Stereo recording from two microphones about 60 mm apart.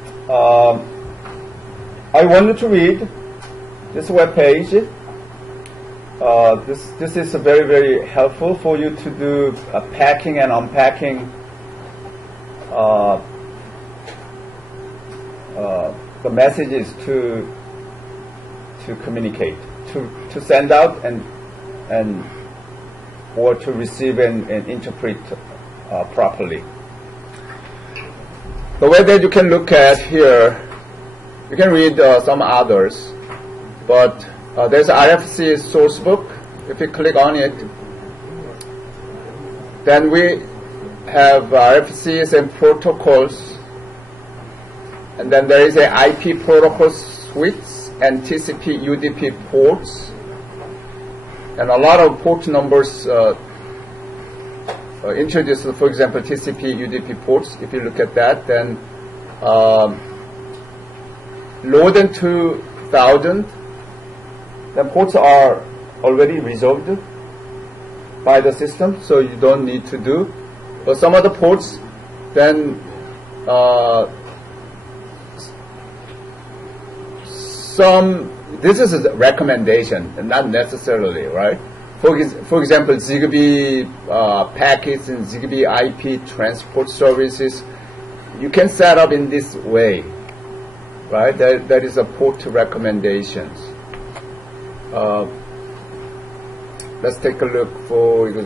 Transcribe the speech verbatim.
Um, I wanted to read this web page. Uh, this this is a very very helpful for you to do uh, packing and unpacking uh, uh, the messages to to communicate, to to send out and and or to receive and, and interpret uh, properly. The way that you can look at here, you can read uh, some others, but uh, there's an R F C source book. If you click on it, then we have R F Cs and protocols, and then there is a I P protocol suites and T C P U D P ports, and a lot of port numbers uh, uh, introduced. For example, T C P U D P ports. If you look at that, then um, lower than two thousand, the ports are already reserved by the system, so you don't need to do. But some of the ports, then uh, some, this is a recommendation, and not necessarily, right? For, for example, Zigbee uh, packets and Zigbee I P transport services, you can set up in this way, right? That, that is a port recommendations. Uh, let's take a look for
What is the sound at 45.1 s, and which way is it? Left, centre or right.
A man's voice, centre.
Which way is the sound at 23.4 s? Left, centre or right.
Centre.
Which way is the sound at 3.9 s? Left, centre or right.
Centre.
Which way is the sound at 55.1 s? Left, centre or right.
Right.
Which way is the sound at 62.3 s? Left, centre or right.
Right.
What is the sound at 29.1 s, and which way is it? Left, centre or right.
A man's voice, centre.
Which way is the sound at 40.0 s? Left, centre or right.
Right.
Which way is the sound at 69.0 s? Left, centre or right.
Right.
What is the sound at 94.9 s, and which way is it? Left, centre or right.
Speech, right.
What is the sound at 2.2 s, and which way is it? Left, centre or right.
A man's voice, centre.